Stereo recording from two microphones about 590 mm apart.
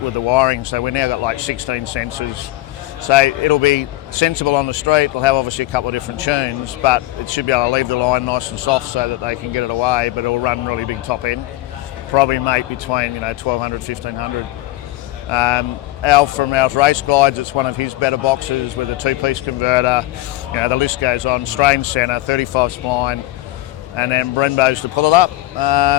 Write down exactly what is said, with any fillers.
with the wiring, so we've now got like sixteen sensors. So it'll be sensible on the street. It'll have obviously a couple of different tunes, but it should be able to leave the line nice and soft so that they can get it away, but it'll run really big top end. Probably make between, you know, twelve hundred, fifteen hundred. Um, Al from our race guides, it's one of his better boxes with a two-piece converter. You know, the list goes on. Strain centre, thirty-five spline, and then Brembo's to pull it up.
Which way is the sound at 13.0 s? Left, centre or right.
Left.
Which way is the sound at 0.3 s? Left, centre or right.
Left.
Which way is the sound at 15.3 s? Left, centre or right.
Left.